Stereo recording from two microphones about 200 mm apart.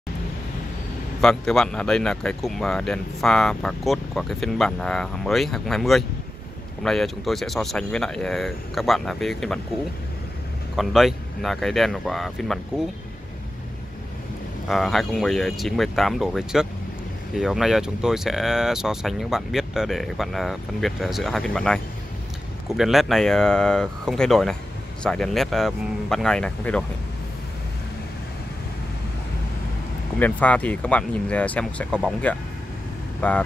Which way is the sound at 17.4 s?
Centre (ahead or behind).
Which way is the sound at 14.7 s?
Centre (ahead or behind).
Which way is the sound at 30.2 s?
5° left (ahead or behind).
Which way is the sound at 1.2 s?
5° left (ahead or behind).